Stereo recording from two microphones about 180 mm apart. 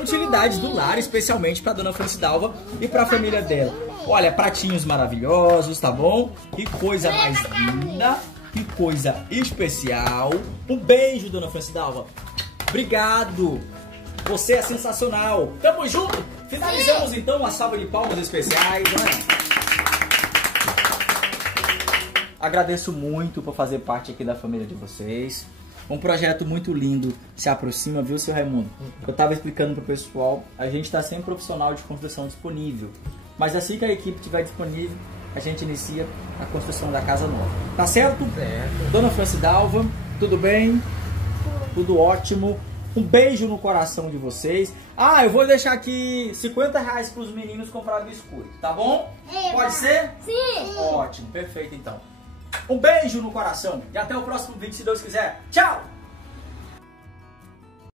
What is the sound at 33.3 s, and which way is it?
Speech, 45° right (ahead or behind).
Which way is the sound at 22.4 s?
25° right (ahead or behind).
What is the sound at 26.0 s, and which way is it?
Speech, 60° right (ahead or behind).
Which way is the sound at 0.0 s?
60° left (ahead or behind).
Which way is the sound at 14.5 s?
45° left (ahead or behind).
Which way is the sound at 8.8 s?
45° left (ahead or behind).